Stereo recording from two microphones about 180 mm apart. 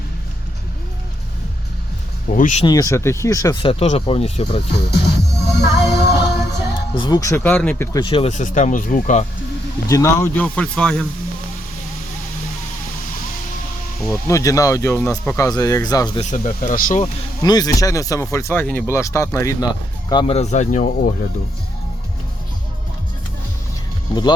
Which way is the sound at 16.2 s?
40° left (ahead or behind).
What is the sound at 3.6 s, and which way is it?
Speech, 30° left (ahead or behind).